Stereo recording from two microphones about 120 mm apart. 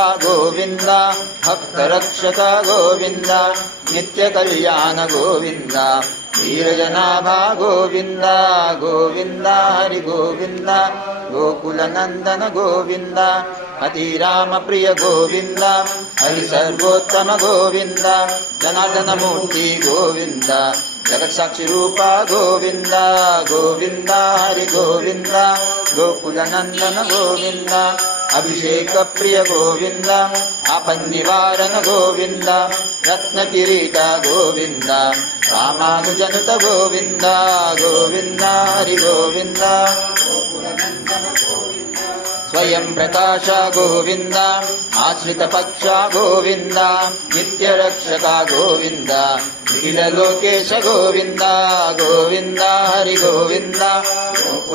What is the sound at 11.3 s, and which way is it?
Music, 40° right (ahead or behind).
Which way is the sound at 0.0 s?
40° right (ahead or behind).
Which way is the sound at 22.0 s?
35° right (ahead or behind).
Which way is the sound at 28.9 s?
40° right (ahead or behind).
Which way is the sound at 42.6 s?
40° right (ahead or behind).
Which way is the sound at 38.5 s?
40° right (ahead or behind).